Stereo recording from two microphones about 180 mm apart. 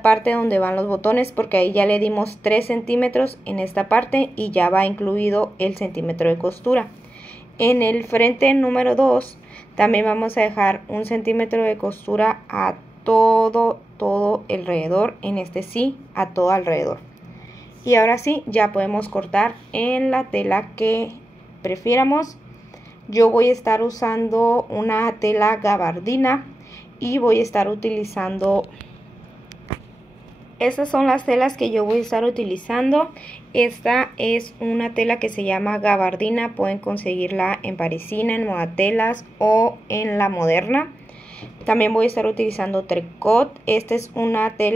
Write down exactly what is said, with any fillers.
parte donde van los botones, porque ahí ya le dimos tres centímetros en esta parte y ya va incluido el centímetro de costura. En el frente número dos también vamos a dejar un centímetro de costura a todo todo alrededor, en este sí, a todo alrededor. Y ahora sí, ya podemos cortar en la tela que prefiramos. Yo voy a estar usando una tela gabardina y voy a estar utilizando, estas son las telas que yo voy a estar utilizando. Esta es una tela que se llama gabardina, pueden conseguirla en Parisina, en Modatelas o en La Moderna. También voy a estar utilizando tricot. Esta es una tela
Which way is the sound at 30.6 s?
5° left (ahead or behind).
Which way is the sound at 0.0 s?
5° left (ahead or behind).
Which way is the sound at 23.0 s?
20° left (ahead or behind).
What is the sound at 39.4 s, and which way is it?
A woman's voice, 20° left (ahead or behind).